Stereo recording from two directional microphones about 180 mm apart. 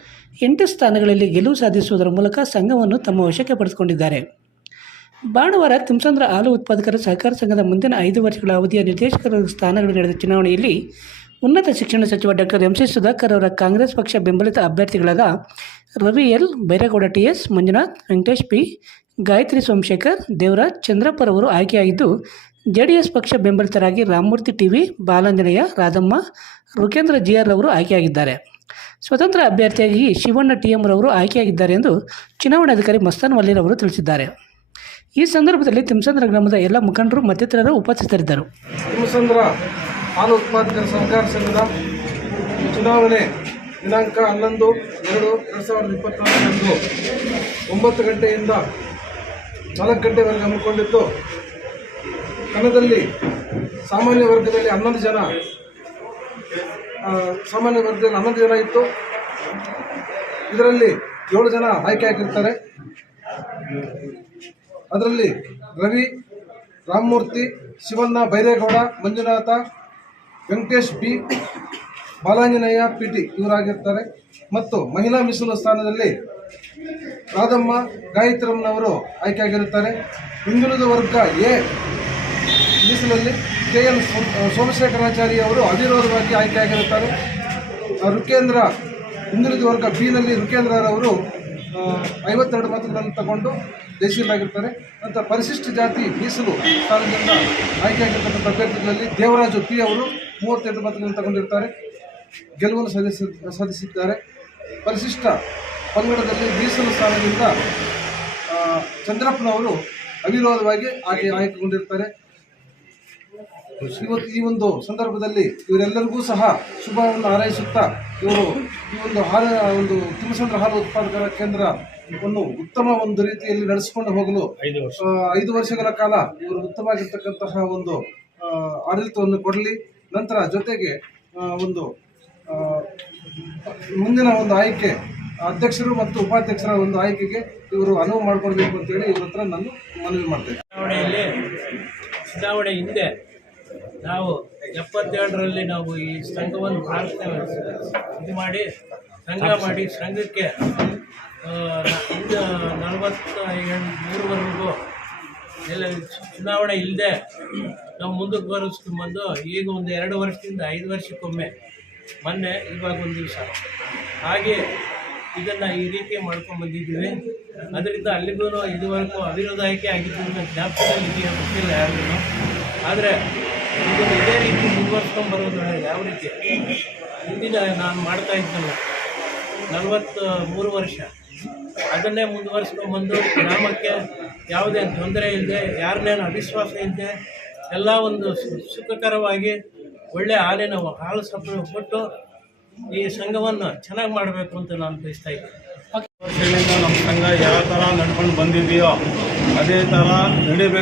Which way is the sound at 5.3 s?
45° right (ahead or behind).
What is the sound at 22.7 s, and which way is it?
Speech, 55° right (ahead or behind).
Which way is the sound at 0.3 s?
45° right (ahead or behind).